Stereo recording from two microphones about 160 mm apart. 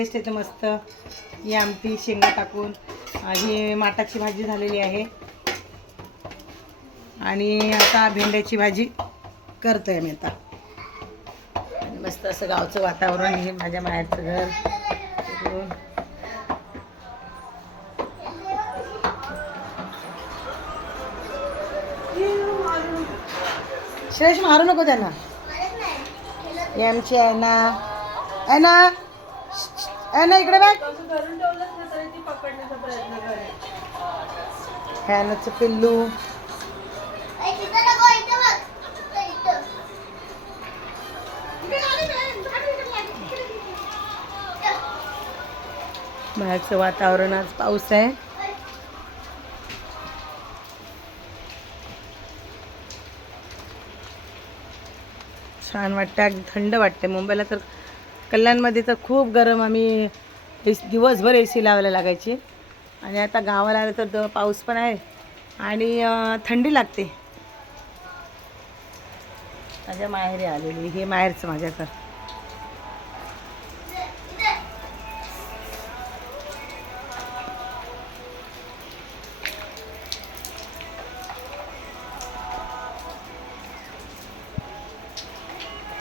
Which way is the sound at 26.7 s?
25° left (ahead or behind).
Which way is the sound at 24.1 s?
30° left (ahead or behind).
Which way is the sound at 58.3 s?
5° left (ahead or behind).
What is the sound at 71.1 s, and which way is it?
Speech, 5° left (ahead or behind).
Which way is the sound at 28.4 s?
25° left (ahead or behind).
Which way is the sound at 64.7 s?
5° right (ahead or behind).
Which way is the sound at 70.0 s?
15° right (ahead or behind).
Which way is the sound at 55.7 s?
10° right (ahead or behind).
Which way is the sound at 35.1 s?
20° left (ahead or behind).